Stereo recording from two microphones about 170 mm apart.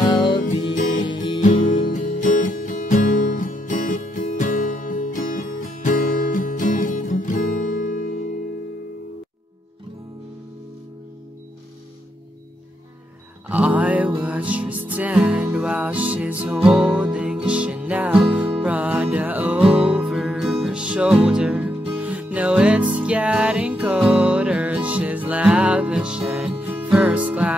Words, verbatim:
I watch her stand while she's holding Chanel Prada over her shoulder. No, it's getting colder. She's lavish and first class.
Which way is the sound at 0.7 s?
50° left (ahead or behind).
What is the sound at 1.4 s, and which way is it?
Music, 50° left (ahead or behind).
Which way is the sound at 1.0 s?
30° left (ahead or behind).